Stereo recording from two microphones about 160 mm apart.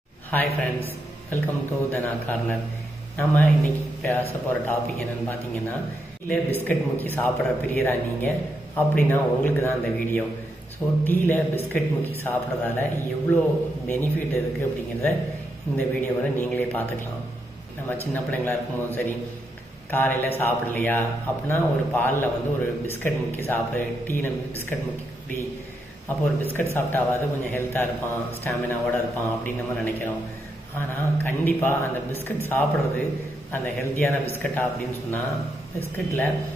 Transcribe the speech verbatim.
Hi friends, welcome to Dana Corner. நாம இன்னைக்கு பேச போற டாபிக் என்னன்னு பாத்தீங்கன்னா, டீல பிஸ்கட் முக்கி சாப்பிடுற பிரியரா நீங்க அப்படினா உங்களுக்கு தான் இந்த வீடியோ. சோ டீல பிஸ்கட் முக்கி சாப்பிடுறதால எவ்வளவு பெனிஃபிட் இருக்கு அப்படிங்கறத இந்த வீடியோல நீங்களே பார்த்துக்கலாம். நம்ம சின்ன பிள்ளைங்களா இருக்கும்போது சரி, காலையில சாப்பிடலையா அப்படினா ஒரு பால்ல வந்து ஒரு பிஸ்கட் முக்கி சாப்பிடு, டீல பிஸ்கட் முக்கி குடி, அப்போ ஒரு பிஸ்கட் சாப்பிட்டாவது கொஞ்சம் ஹெல்த்தாக இருப்பான், ஸ்டாமினாவோட இருப்பான் அப்படின்னு நம்ம நினைக்கிறோம். ஆனால் கண்டிப்பாக அந்த பிஸ்கட் சாப்பிட்றது அந்த ஹெல்த்தியான பிஸ்கட்டா அப்படின்னு சொன்னால், பிஸ்கட்டில்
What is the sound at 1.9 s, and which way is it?
A man's voice, 10° left (ahead or behind).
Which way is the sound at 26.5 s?
10° left (ahead or behind).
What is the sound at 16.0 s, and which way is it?
A man's voice, 10° left (ahead or behind).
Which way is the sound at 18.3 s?
10° left (ahead or behind).